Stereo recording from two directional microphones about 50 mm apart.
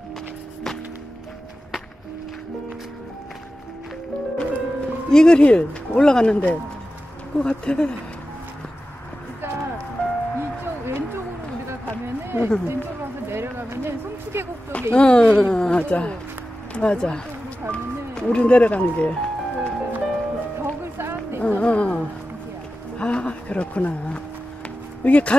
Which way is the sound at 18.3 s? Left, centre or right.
Left.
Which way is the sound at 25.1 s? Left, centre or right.
Left.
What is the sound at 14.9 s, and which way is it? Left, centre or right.
Speech, centre.